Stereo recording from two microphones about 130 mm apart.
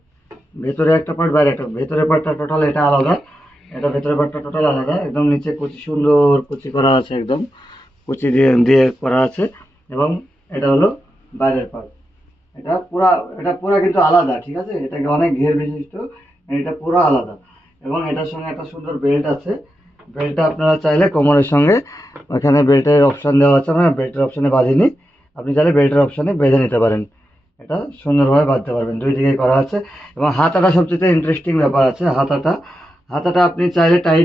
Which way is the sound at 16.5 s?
10° left (ahead or behind).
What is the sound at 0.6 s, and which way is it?
A man's voice, 15° left (ahead or behind).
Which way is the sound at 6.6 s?
30° left (ahead or behind).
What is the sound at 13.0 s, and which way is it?
A man's voice, 20° left (ahead or behind).